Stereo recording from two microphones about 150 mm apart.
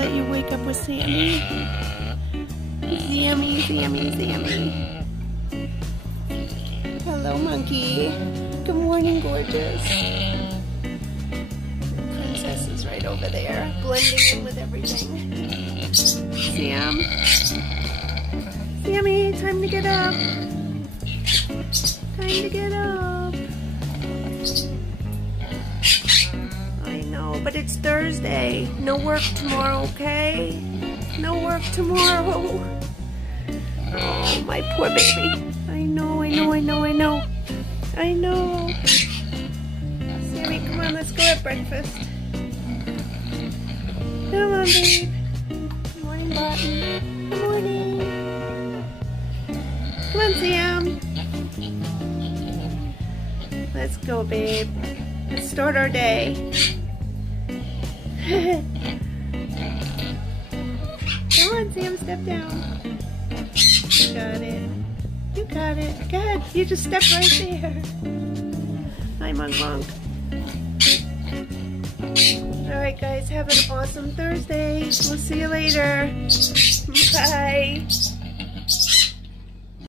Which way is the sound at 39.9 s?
Centre (ahead or behind).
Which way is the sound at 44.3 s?
10° right (ahead or behind).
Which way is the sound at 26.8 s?
10° right (ahead or behind).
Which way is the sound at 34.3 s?
Centre (ahead or behind).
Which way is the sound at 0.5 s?
40° right (ahead or behind).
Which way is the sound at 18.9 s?
15° right (ahead or behind).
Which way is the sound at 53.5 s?
Centre (ahead or behind).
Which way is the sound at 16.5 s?
5° right (ahead or behind).